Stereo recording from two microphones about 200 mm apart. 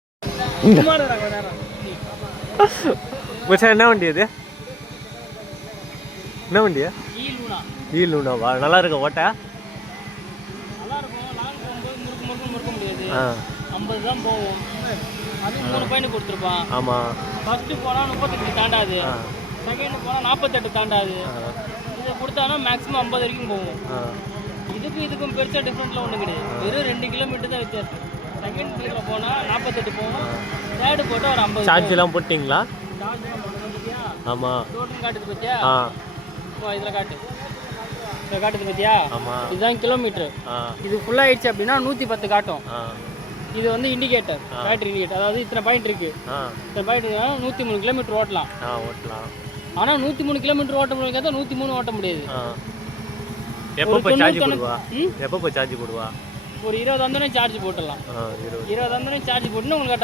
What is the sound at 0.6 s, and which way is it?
Speech, 25° left (ahead or behind).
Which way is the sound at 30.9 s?
35° left (ahead or behind).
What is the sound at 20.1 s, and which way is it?
Speech, 35° left (ahead or behind).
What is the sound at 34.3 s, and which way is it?
Speech, 30° left (ahead or behind).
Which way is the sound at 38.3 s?
40° left (ahead or behind).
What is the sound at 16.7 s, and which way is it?
Speech, 10° left (ahead or behind).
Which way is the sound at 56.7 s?
35° left (ahead or behind).